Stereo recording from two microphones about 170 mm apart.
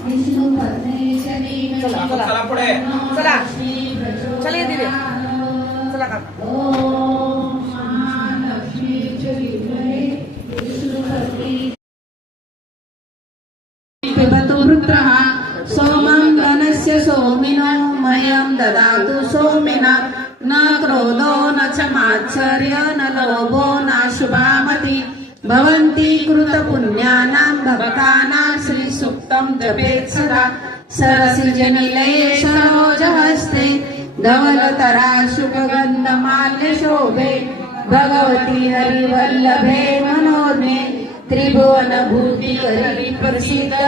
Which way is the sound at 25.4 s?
20° right (ahead or behind).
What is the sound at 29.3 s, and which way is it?
Music, 25° right (ahead or behind).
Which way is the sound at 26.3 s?
20° right (ahead or behind).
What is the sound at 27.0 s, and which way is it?
Music, 20° right (ahead or behind).